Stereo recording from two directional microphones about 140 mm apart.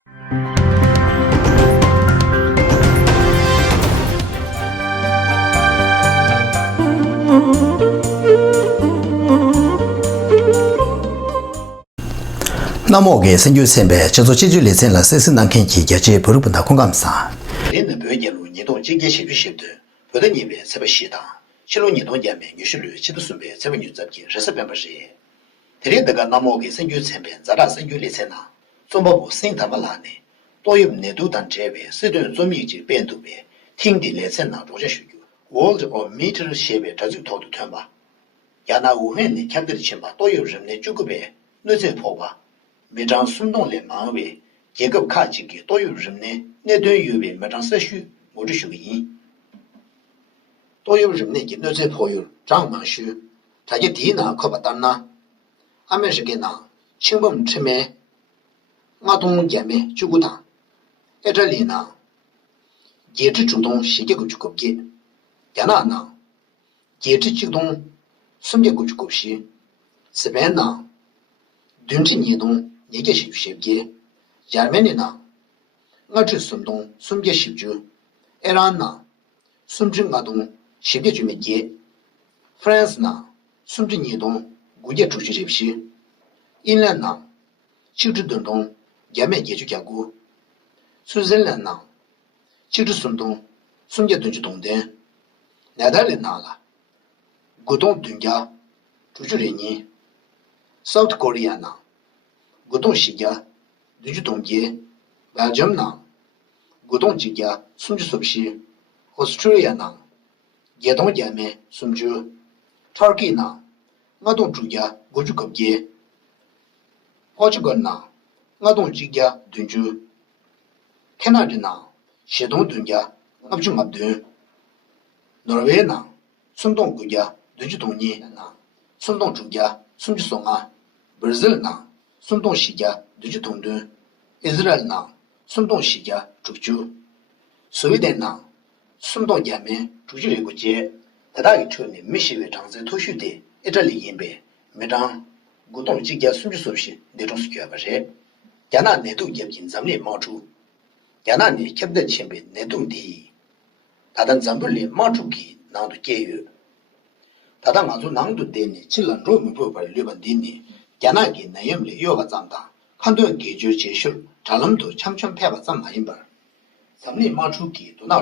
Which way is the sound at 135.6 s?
50° right (ahead or behind).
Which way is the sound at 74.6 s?
35° left (ahead or behind).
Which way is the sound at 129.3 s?
35° right (ahead or behind).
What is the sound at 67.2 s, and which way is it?
Speech, 35° left (ahead or behind).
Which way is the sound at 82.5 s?
35° left (ahead or behind).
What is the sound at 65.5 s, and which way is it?
Speech, 35° left (ahead or behind).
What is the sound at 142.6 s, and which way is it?
Speech, 35° right (ahead or behind).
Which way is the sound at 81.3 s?
35° right (ahead or behind).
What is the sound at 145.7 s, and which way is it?
Speech, 35° right (ahead or behind).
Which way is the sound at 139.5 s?
35° right (ahead or behind).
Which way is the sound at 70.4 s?
35° left (ahead or behind).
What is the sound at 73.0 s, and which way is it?
Speech, 35° left (ahead or behind).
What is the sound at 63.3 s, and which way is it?
Speech, 35° left (ahead or behind).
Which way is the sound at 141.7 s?
30° left (ahead or behind).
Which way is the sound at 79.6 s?
35° left (ahead or behind).